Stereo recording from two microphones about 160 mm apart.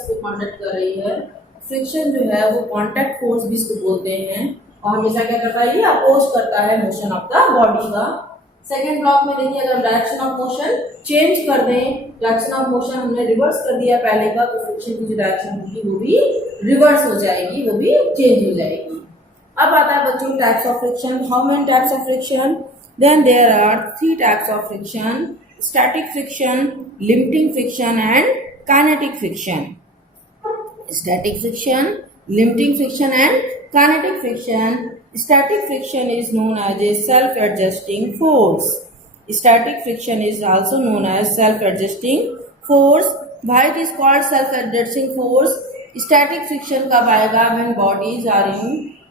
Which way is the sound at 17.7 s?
15° right (ahead or behind).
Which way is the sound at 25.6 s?
55° right (ahead or behind).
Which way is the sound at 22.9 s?
45° right (ahead or behind).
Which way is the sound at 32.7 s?
55° right (ahead or behind).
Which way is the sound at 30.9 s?
55° right (ahead or behind).